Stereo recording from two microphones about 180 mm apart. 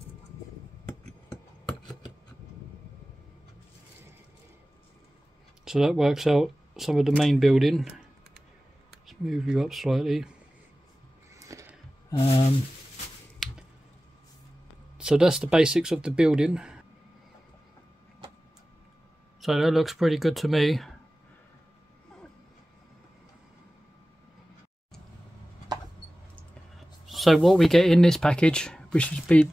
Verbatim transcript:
So that works out some of the main building. Let's move you up slightly. Um, so that's the basics of the building. So that looks pretty good to me. So what we get in this package, which should be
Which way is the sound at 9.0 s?
Centre (ahead or behind).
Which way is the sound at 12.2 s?
35° left (ahead or behind).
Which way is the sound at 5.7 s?
5° right (ahead or behind).